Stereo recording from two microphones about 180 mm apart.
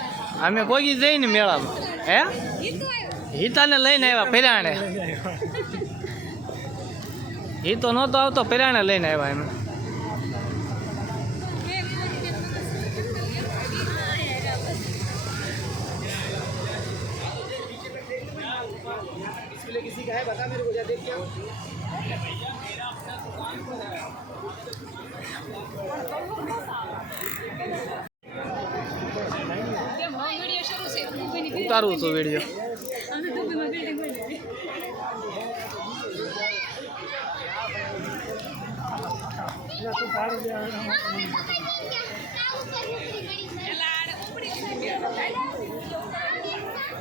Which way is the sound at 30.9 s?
55° left (ahead or behind).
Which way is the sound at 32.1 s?
20° left (ahead or behind).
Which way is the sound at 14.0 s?
90° left.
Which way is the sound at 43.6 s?
45° left (ahead or behind).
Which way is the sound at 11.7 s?
60° left (ahead or behind).